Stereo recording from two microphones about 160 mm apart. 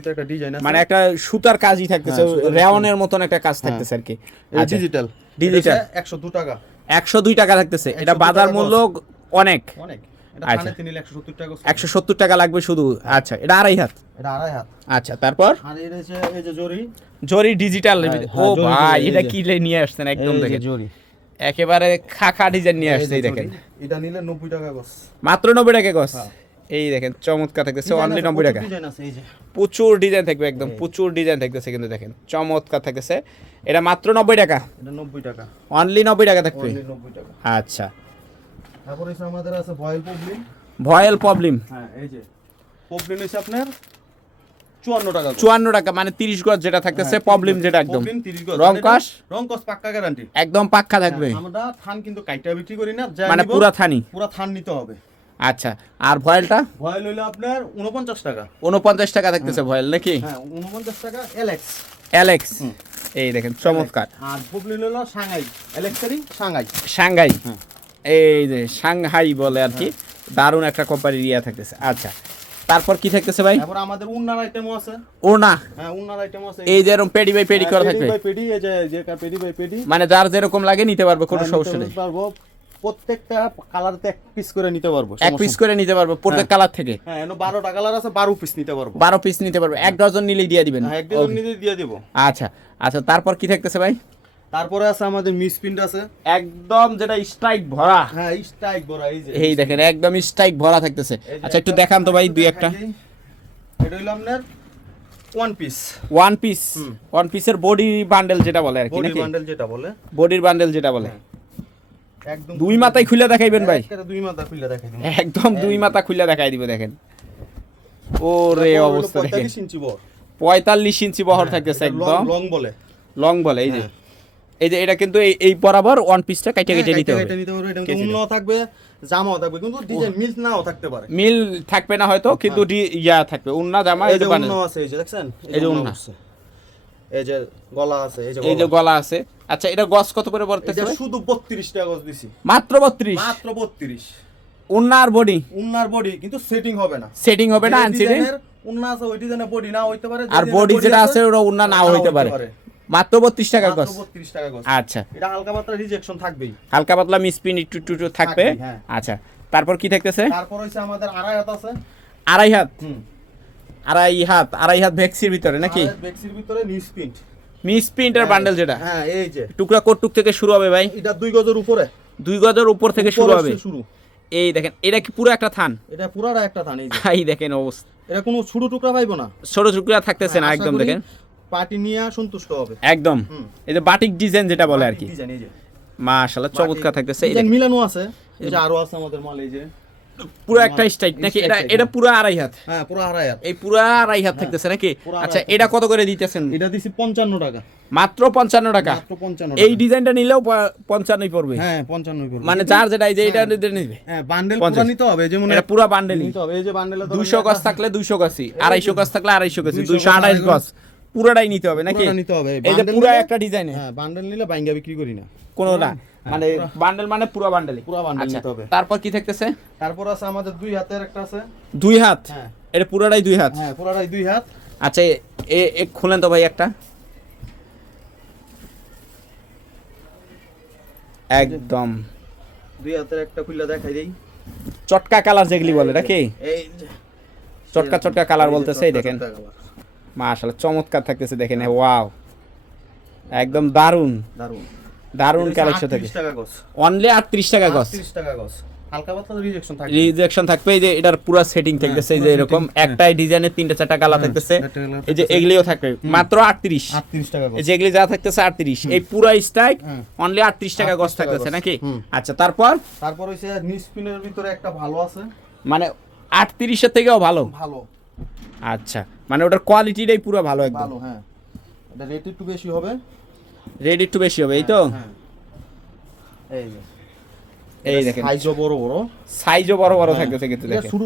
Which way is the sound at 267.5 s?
10° right (ahead or behind).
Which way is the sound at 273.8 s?
25° right (ahead or behind).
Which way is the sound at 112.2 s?
5° right (ahead or behind).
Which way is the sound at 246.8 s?
30° right (ahead or behind).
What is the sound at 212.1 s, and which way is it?
Speech, 80° left.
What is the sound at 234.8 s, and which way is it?
Speech, 15° right (ahead or behind).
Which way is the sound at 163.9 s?
25° right (ahead or behind).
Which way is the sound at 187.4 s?
30° right (ahead or behind).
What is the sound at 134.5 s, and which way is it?
Speech, 20° right (ahead or behind).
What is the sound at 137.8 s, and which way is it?
Speech, 25° right (ahead or behind).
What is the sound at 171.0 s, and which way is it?
Speech, 25° right (ahead or behind).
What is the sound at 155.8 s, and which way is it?
Speech, 5° right (ahead or behind).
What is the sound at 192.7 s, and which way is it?
Speech, 85° left.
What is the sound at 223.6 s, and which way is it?
Speech, 45° left (ahead or behind).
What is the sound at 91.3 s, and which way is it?
Speech, 5° right (ahead or behind).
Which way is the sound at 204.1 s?
90° left.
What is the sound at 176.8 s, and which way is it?
Speech, 5° left (ahead or behind).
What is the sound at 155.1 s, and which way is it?
Speech, 15° left (ahead or behind).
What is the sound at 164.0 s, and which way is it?
Speech, 25° right (ahead or behind).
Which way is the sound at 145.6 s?
55° right (ahead or behind).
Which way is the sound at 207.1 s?
5° right (ahead or behind).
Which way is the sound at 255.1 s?
5° right (ahead or behind).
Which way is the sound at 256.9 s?
55° left (ahead or behind).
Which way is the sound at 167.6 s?
5° right (ahead or behind).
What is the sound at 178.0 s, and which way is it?
Speech, 35° right (ahead or behind).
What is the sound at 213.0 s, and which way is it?
Speech, 10° right (ahead or behind).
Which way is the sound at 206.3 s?
30° left (ahead or behind).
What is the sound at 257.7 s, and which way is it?
Speech, 5° right (ahead or behind).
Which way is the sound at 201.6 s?
90° left.